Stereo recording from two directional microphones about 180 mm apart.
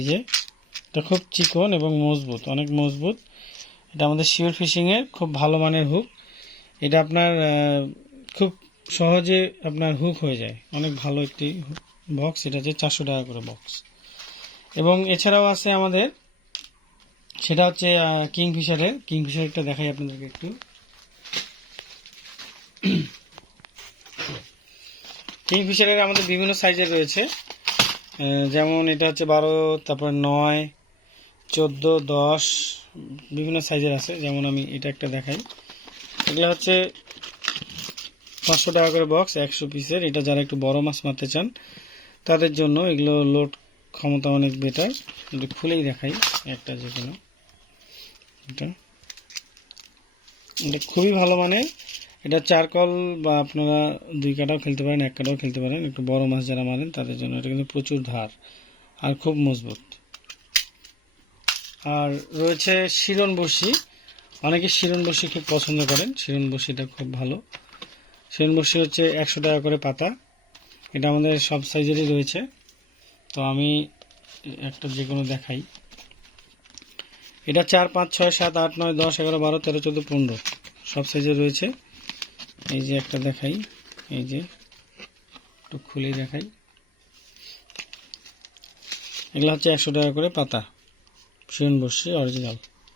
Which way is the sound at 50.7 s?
50° left (ahead or behind).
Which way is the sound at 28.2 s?
55° left (ahead or behind).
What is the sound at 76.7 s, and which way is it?
Speech, 50° left (ahead or behind).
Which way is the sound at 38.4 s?
55° left (ahead or behind).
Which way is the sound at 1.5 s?
40° left (ahead or behind).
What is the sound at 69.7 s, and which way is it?
Speech, 55° left (ahead or behind).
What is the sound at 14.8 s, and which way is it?
Speech, 45° left (ahead or behind).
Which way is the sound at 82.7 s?
45° left (ahead or behind).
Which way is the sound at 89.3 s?
50° left (ahead or behind).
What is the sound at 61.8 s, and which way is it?
Speech, 60° left (ahead or behind).